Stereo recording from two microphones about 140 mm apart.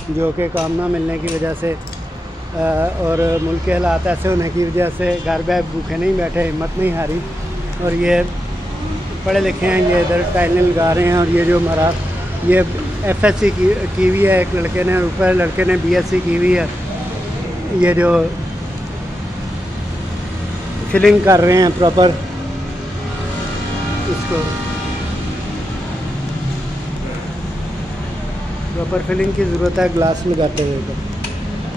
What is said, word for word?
जो कि काम ना मिलने की वजह से और मुल्क के हालात ऐसे होने की वजह से घर बैठ भूखे नहीं बैठे, हिम्मत नहीं हारी और ये पढ़े लिखे हैं, ये इधर टाइलें लगा रहे हैं। और ये जो हमारा ये एफ एस सी की की हुई है एक लड़के ने, ऊपर लड़के ने बी एस सी की हुई है। ये जो फिलिंग कर रहे हैं प्रॉपर इसको, प्रॉपर फिलिंग की ज़रूरत है ग्लास लगाते हुए।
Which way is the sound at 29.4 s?
5° left (ahead or behind).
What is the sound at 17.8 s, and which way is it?
Speech, 10° right (ahead or behind).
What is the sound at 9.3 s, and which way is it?
Speech, centre (ahead or behind).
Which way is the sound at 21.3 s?
20° right (ahead or behind).